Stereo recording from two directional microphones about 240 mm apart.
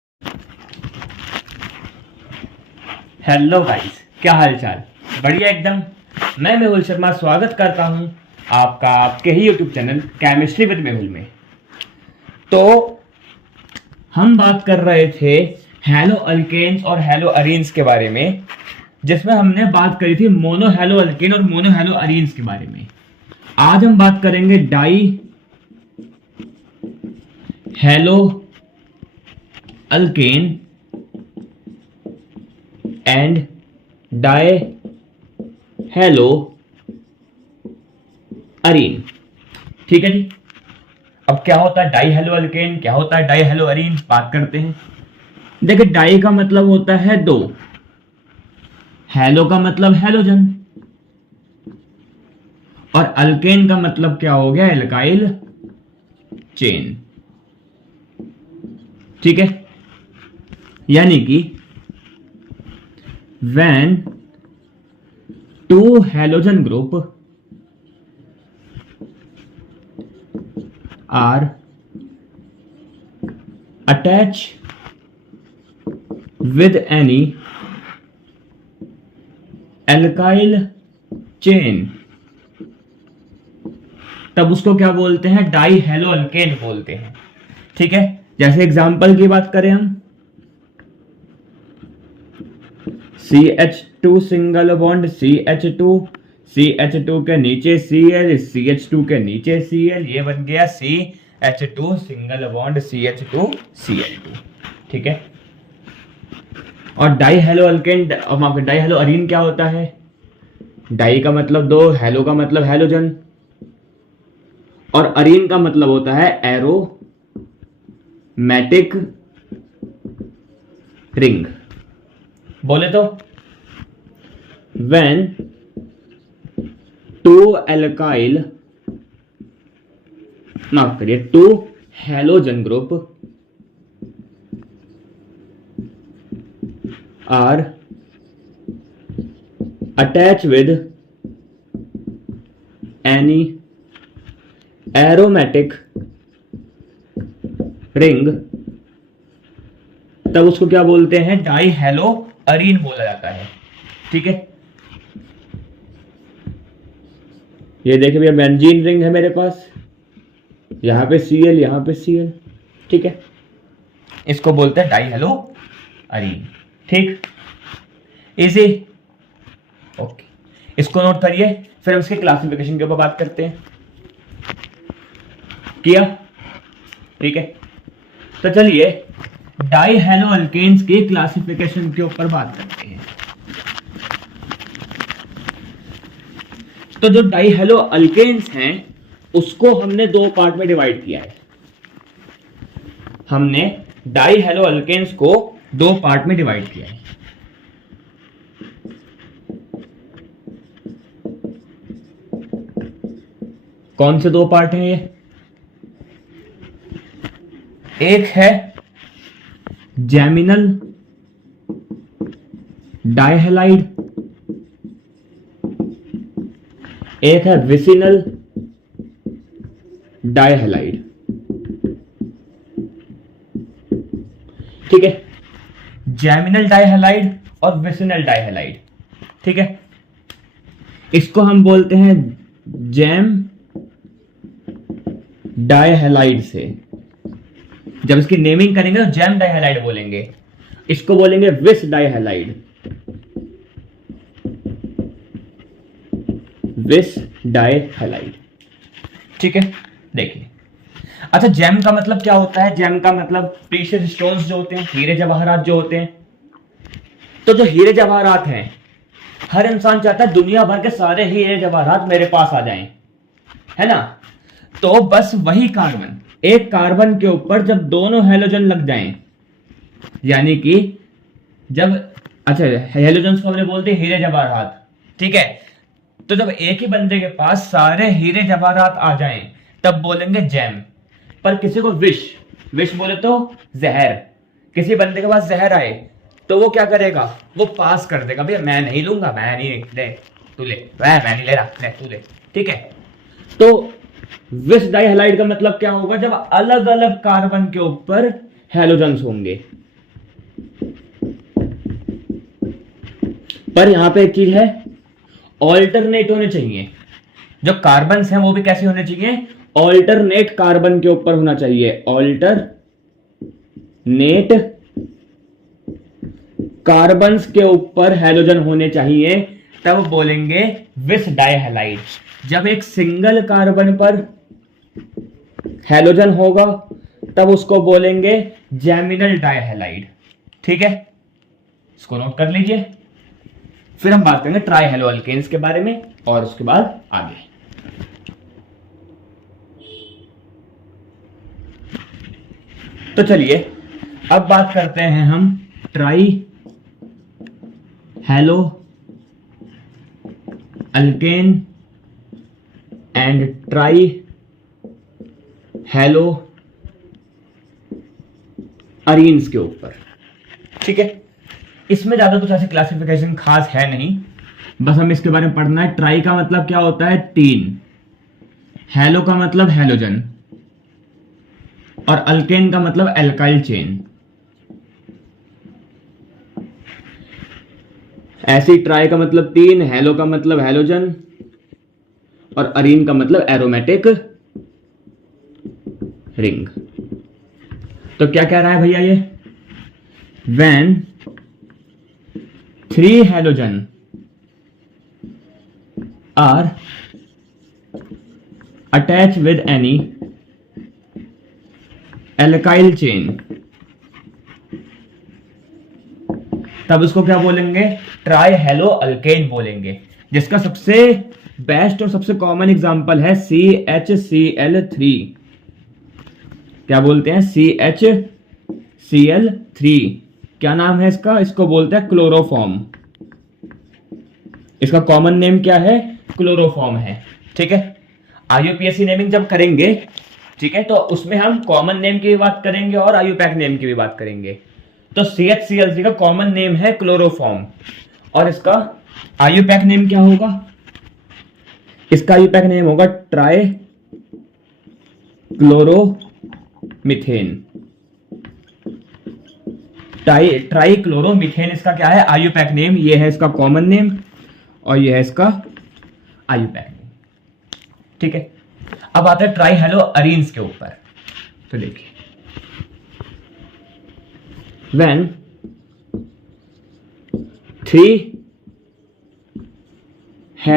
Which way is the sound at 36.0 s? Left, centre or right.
Right.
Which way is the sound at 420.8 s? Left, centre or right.
Right.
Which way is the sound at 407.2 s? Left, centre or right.
Right.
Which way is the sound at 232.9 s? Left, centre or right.
Right.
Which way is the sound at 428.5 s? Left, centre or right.
Right.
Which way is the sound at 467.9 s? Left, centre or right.
Right.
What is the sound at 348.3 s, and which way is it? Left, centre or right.
Speech, right.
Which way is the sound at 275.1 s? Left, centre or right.
Right.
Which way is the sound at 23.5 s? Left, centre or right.
Right.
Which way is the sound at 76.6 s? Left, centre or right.
Right.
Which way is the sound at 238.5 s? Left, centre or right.
Right.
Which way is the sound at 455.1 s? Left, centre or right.
Right.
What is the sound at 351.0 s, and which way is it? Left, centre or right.
Speech, right.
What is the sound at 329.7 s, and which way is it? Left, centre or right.
Speech, right.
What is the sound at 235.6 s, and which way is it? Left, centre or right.
A man's voice, right.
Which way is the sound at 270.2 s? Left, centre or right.
Right.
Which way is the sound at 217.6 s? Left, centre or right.
Right.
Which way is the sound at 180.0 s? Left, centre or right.
Right.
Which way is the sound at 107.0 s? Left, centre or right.
Right.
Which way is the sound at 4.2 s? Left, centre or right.
Right.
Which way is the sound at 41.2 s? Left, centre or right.
Right.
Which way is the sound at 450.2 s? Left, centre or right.
Right.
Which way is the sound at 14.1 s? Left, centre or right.
Right.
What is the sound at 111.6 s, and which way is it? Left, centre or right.
A man's voice, right.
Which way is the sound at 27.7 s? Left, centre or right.
Right.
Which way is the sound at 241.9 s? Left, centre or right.
Right.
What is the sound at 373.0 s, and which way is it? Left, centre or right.
Speech, right.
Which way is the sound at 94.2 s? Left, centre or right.
Right.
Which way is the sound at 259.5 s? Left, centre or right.
Right.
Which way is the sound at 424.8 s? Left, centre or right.
Right.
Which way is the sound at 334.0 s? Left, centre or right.
Right.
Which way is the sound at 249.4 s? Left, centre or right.
Right.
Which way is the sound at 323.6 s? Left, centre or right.
Right.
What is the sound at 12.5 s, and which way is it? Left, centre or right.
Speech, right.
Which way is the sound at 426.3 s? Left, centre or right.
Right.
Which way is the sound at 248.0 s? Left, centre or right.
Right.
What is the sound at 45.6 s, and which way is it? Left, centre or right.
A man's voice, right.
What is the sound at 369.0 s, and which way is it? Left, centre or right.
Speech, right.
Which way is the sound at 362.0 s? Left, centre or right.
Right.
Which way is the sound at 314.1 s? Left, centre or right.
Right.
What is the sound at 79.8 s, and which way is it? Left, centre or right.
A man's voice, right.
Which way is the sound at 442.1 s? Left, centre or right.
Right.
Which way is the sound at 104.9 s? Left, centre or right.
Right.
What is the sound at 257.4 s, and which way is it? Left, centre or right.
A man's voice, right.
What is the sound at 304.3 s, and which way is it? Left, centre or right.
Speech, right.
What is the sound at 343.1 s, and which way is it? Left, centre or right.
A man's voice, right.